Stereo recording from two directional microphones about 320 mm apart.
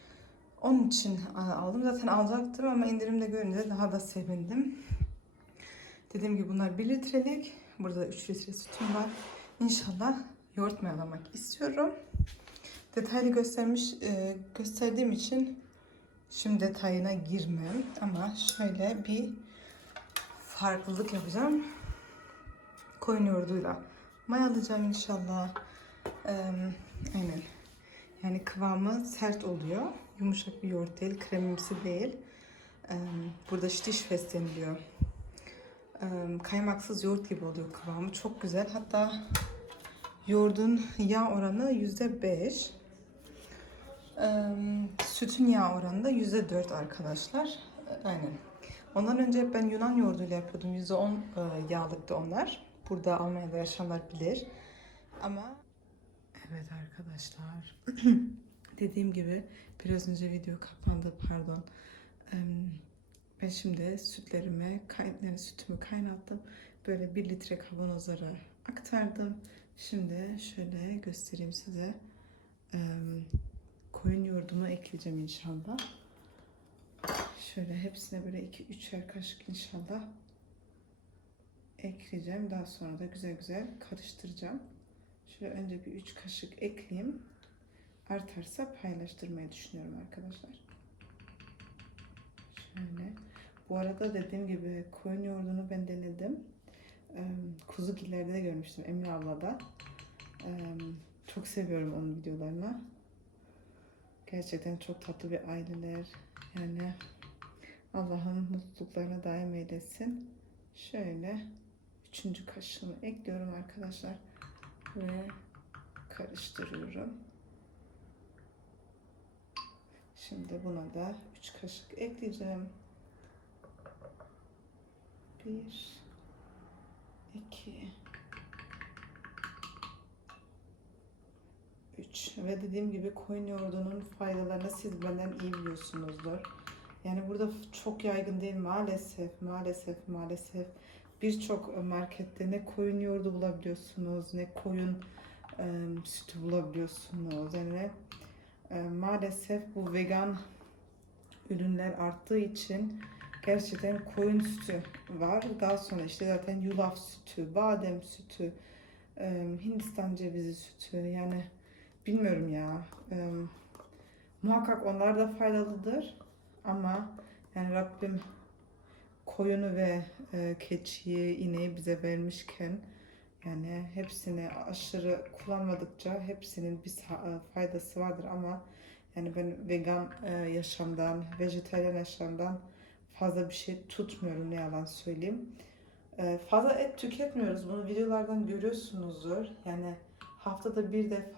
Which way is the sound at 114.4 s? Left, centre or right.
Centre.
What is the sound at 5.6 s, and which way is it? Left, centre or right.
Speech, centre.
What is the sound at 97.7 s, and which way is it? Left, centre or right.
A woman's voice, right.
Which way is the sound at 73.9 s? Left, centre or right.
Right.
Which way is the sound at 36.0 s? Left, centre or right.
Centre.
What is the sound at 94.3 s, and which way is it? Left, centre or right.
Speech, right.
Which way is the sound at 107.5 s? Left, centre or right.
Right.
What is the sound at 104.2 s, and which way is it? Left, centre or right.
A woman's voice, right.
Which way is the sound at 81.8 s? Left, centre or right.
Right.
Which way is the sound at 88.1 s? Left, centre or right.
Right.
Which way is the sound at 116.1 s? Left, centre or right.
Right.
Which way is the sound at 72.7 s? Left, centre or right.
Right.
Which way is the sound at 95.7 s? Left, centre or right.
Right.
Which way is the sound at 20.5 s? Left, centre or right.
Centre.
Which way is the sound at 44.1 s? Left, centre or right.
Centre.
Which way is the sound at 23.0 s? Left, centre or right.
Centre.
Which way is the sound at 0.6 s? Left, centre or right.
Centre.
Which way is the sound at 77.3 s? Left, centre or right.
Right.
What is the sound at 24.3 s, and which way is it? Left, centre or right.
A woman's voice, centre.